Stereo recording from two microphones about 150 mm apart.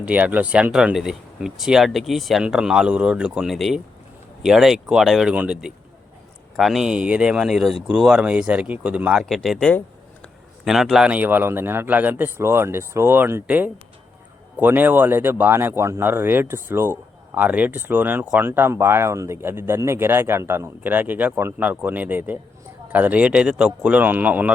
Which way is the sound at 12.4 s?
15° right (ahead or behind).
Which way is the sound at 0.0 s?
10° right (ahead or behind).